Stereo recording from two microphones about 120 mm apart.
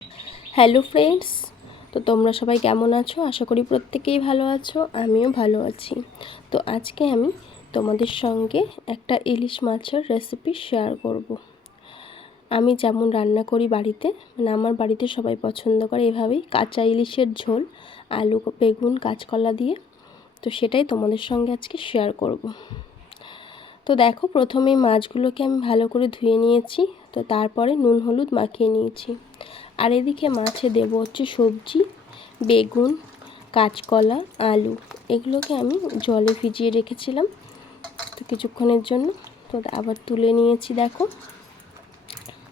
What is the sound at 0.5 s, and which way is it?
A woman's voice, 45° left (ahead or behind).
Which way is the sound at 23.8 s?
45° left (ahead or behind).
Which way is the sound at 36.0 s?
45° left (ahead or behind).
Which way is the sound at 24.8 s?
50° left (ahead or behind).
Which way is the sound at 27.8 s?
40° left (ahead or behind).